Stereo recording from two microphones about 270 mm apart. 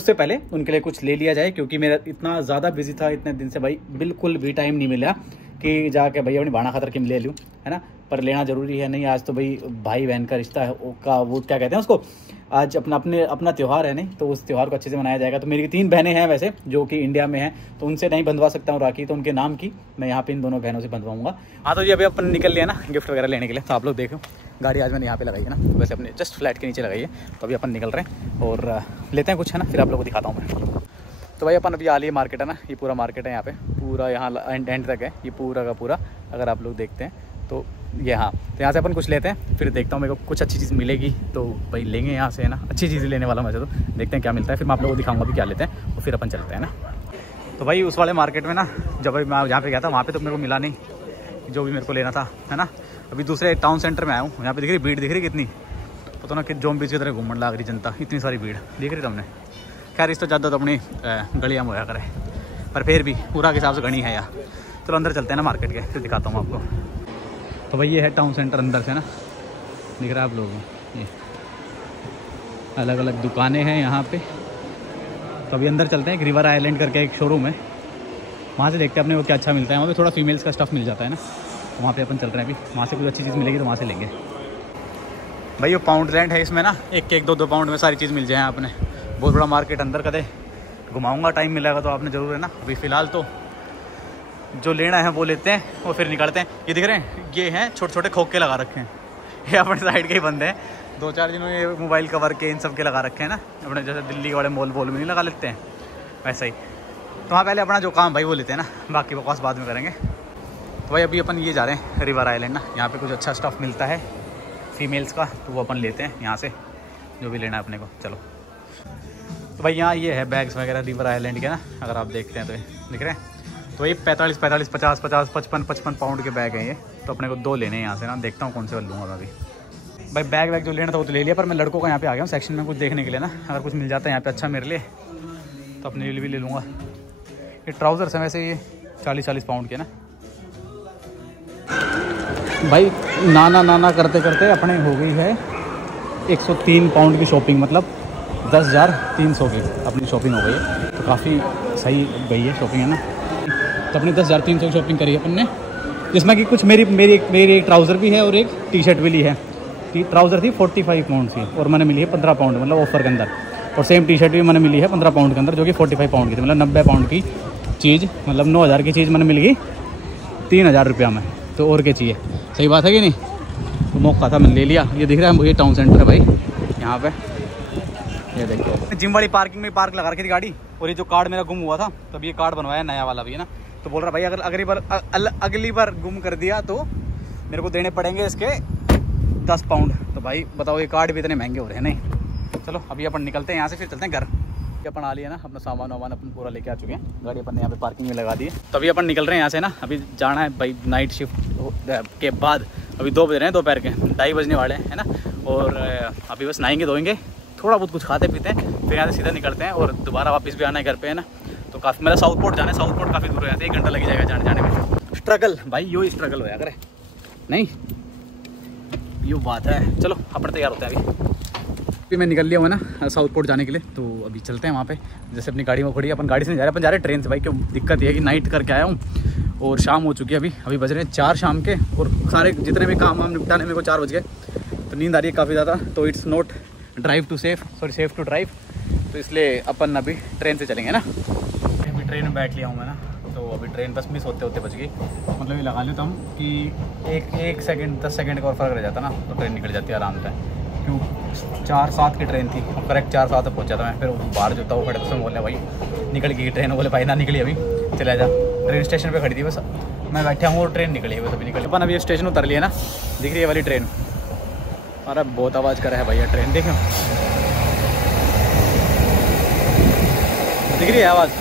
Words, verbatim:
उससे पहले उनके लिए कुछ ले लिया जाए, क्योंकि मेरा इतना ज़्यादा बिजी था इतने दिन से भाई, बिल्कुल भी टाइम नहीं मिला कि जाके भाई अपनी भाड़ा खातर किम ले लूँ, है ना। पर लेना ज़रूरी है, नहीं आज तो भाई भाई बहन का रिश्ता है का वो क्या कहते हैं उसको, आज अपना अपने अपना त्यौहार है, नहीं तो उस त्यौहार को अच्छे से मनाया जाएगा। तो मेरी तीन बहनें हैं वैसे जो कि इंडिया में हैं, तो उनसे नहीं बंधवा सकता हूँ राखी, तो उनके नाम की मैं यहाँ पे इन दोनों बहनों से बंधवाऊँगा। हाँ तो ये अभी अपन निकल लिया ना गिफ्ट वगैरह लेने के लिए, तो आप लोग देखो गाड़ी आज मैंने यहाँ पे लगाई है ना, वैसे अपने जस्ट फ्लैट के नीचे लगाई है। तो अभी अपन निकल रहे हैं और लेते हैं कुछ, है ना, फिर आप लोगों को दिखाता हूँ मैं। तो भाई अपन अभी आ लिए मार्केट है ना, ये पूरा मार्केट है यहाँ पे, पूरा यहाँ एंड एंड तक है ये पूरा का पूरा, अगर आप लोग देखते हैं तो ये। हाँ तो यहाँ से अपन कुछ लेते हैं, फिर देखता हूँ मेरे को कुछ अच्छी चीज़ मिलेगी तो भाई लेंगे यहाँ से, है ना। अच्छी चीज़ें लेने वाला मैं, तो देखते हैं क्या मिलता है, फिर मैं आप लोगों को दिखाऊंगा भी क्या लेते हैं, और फिर अपन चलते हैं ना। तो भाई उस वाले मार्केट में ना जब भाई मैं यहाँ पे गया था वहाँ पे तो मेरे को मिला नहीं जो भी मेरे को लेना था, है ना। अभी दूसरे टाउन सेंटर में आया हूँ, यहाँ पे दिख रही भीड़, दिख रही कितनी, पता ना कि जोम बीच की तरह घूमने लग रही जनता, इतनी सारी भीड़ दिख रही तुमने। खैर इस तो ज़्यादा तो अपनी गलियाँ में होया करे, पर फिर भी पूरा के हिसाब से घनी है यार। चलो अंदर चलते हैं ना मार्केट के, फिर दिखाता हूँ आपको। तो भाई ये है टाउन सेंटर अंदर से ना, दिख रहा है आप लोगों को, ये अलग अलग दुकानें हैं यहाँ पे। तो अभी अंदर चलते हैं, एक रिवर आइलैंड करके एक शोरूम है, वहाँ से देखते हैं अपने को क्या अच्छा मिलता है। वहाँ पे थोड़ा फीमेल्स का स्टफ़ मिल जाता है ना, तो वहाँ पे अपन चल रहे हैं अभी, वहाँ से कुछ अच्छी चीज़ मिलेगी तो वहाँ से लेंगे। भाई ये पाउंडलैंड है, इसमें ना एक एक दो दो पाउंड में सारी चीज़ मिल जाए आपने। बहुत बड़ा मार्केट अंदर, कदे घुमाऊँगा, टाइम मिलेगा तो आपने ज़रूर, है ना। अभी फ़िलहाल तो जो लेना है वो लेते हैं और फिर निकलते हैं। ये दिख रहे हैं, ये हैं छोटे छोटे खोखे लगा रखे हैं, ये अपने साइड के ही बंदे हैं, दो चार जिन्होंने ये मोबाइल कवर के इन सब के लगा रखे हैं ना, अपने जैसे दिल्ली वाले मॉल वॉल में नहीं लगा लेते हैं वैसा ही। तो हाँ पहले अपना जो काम भाई वो लेते हैं ना, बाकी बकवास बाद में करेंगे। तो भाई अभी अपन ये जा रहे हैं रिवर आइलैंड ना, यहाँ पे कुछ अच्छा स्टफ़ मिलता है फीमेल्स का, तो वो अपन लेते हैं यहाँ से जो भी लेना है अपने को। चलो तो भाई यहाँ ये है बैग्स वगैरह रिवर आइलैंड के ना, अगर आप देखते हैं तो ये दिख रहे हैं। तो ये पैंतालीस पैंतालीस पचास पचास पचपन पचपन पाउंड के बैग हैं ये, तो अपने को दो लेने हैं यहाँ से ना, देखता हूँ कौन से वाले लूँगा मैं अभी। भाई बैग वैग जो लेना था वो तो ले लिया, पर मैं लड़कों का यहाँ पे आ गया हूँ सेक्शन में कुछ देखने के लिए ना, अगर कुछ मिल जाता है यहाँ पे अच्छा मेरे लिए तो अपने लिए भी ले लूँगा। ये ट्राउज़र्स हैं वैसे ये चालीस चालीस पाउंड के ना। भाई नाना नाना करते करते अपने हो गई है एक सौ तीन पाउंड की शॉपिंग, मतलब दस हज़ार तीन सौ की अपनी शॉपिंग हो गई है, तो काफ़ी सही गई है शॉपिंग, है ना। तो अपनी दस हज़ार तीन सौ की शॉपिंग करी है अपन ने, जिसमें कि कुछ मेरी मेरी मेरी एक ट्राउज़र भी है और एक टी शर्ट भी ली है। कि ट्राउज़र थी फोर्टी फाइव पाउंड की और मैंने मिली है पंद्रह पाउंड, मतलब ऑफर के अंदर, और सेम टी शर्ट भी मैंने मिली है पंद्रह पाउंड के अंदर, जो कि फोर्टी फाइव पाउंड की थी, मतलब नब्बे पाउंड की चीज़, मतलब नौ हज़ार की चीज़ मैंने मिल गई तीन हज़ार रुपया में। तो और क्या चाहिए, सही बात है कि नहीं। तो मौका था मैंने ले लिया। ये दिख रहा है मुझे टाउन सेंटर है भाई, यहाँ पे ये देखिए जिम वाली पार्किंग में पार्क लगा रखी थी गाड़ी, और ये जो कार्ड मेरा गुम हुआ था तो अभी ये कार्ड बनवाया नया वाला भी है ना। तो बोल रहा भाई अगर अगली बार अगली बार गुम कर दिया तो मेरे को देने पड़ेंगे इसके दस पाउंड। तो भाई बताओ ये कार्ड भी इतने महंगे हो रहे हैं नहीं। चलो अभी अपन निकलते हैं यहाँ से, फिर चलते हैं घर। अपन आ लिया ना, अपना सामान वामान अपन पूरा लेके आ चुके हैं, गाड़ी अपन ने यहाँ पे पार्किंग में लगा दी है। तो अभी अपन निकल रहे हैं यहाँ से ना, अभी जाना है भाई नाइट शिफ्ट के बाद। अभी दो बज रहे हैं दोपहर के, ढाई बजने वाले हैं, है ना। और अभी बस नहाएंगे धोएंगे, थोड़ा बहुत कुछ खाते पीते हैं, फिर यहाँ से सीधा निकलते हैं और दोबारा वापस भी आना है घर पे, है ना। तो काफ़ी मतलब साउथ पोर्ट जाना है, साउथ पोर्ट काफ़ी दूर है यहाँ से, एक घंटा लग जाएगा जाने जाने में। स्ट्रगल भाई यो ही स्ट्रगल होया करे नहीं, यो बात है। चलो अपन तैयार होते हैं अभी। अभी मैं निकल लिया हुआ ना साउथ पोर्ट जाने के लिए, तो अभी चलते हैं वहाँ पे। जैसे अपनी गाड़ी में खड़ी, अपन गाड़ी से नहीं जा रहे, अपन जा रहे हैं ट्रेन से भाई। क्यों दिक्कत ये है कि नाइट करके आया हूँ और शाम हो चुकी है, अभी अभी बज रहे हैं चार शाम के, और सारे जितने भी काम वाम निपटाने मेरे को चार बज गए। तो नींद आ रही है काफ़ी ज़्यादा, तो it's not drive to safe sorry safe to drive, तो इसलिए अपन अभी ट्रेन से चलेंगे ना। अभी ट्रेन में बैठ लिया हूँ मैं ना, तो अभी ट्रेन बस मिस होते होते बच गई। मतलब ये लगा लेता हूँ कि एक एक सेकंड दस सेकंड का और फर्क रह जाता ना, तो ट्रेन निकल जाती है आराम से। क्यों चार सात की ट्रेन थी, अब करेक्ट चार सात तक पहुँचा था मैं। फिर बाहर जो था वो खड़े थे, बोले भाई निकल गई ट्रेन, बोले भाई ना निकली अभी, चला जा। ट्रेन स्टेशन पर खड़ी थी बस, मैं बैठा हूँ और ट्रेन निकली है बस, अभी निकली। अपन अभी स्टेशन उतर लिया ना, दिख रही है वाली ट्रेन। अरे बहुत आवाज़ कर रहा है भैया ट्रेन, देखो दिख रही है आवाज़।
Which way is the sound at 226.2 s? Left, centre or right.
Centre.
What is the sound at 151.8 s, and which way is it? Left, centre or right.
Speech, centre.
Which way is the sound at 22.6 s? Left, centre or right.
Centre.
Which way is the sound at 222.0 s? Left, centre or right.
Centre.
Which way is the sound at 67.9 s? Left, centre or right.
Centre.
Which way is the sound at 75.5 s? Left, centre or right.
Centre.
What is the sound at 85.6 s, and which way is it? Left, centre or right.
Speech, centre.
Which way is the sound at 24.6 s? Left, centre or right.
Centre.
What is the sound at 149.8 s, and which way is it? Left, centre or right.
Speech, centre.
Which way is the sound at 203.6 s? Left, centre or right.
Centre.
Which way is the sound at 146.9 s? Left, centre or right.
Centre.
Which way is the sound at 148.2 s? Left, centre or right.
Centre.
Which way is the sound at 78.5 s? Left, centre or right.
Centre.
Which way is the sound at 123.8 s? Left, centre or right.
Centre.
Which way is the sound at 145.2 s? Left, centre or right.
Centre.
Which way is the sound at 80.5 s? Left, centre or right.
Centre.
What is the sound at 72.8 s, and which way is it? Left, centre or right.
Speech, centre.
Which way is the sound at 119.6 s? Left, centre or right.
Centre.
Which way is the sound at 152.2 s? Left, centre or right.
Right.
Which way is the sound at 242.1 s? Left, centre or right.
Centre.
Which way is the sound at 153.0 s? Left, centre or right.
Centre.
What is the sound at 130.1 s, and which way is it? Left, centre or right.
A man's voice, centre.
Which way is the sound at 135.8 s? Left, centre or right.
Centre.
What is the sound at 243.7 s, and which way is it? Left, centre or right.
Speech, centre.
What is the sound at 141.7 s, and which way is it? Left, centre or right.
Bird, centre.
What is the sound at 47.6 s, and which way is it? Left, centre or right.
A man's voice, centre.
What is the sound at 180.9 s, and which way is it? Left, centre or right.
A man's voice, centre.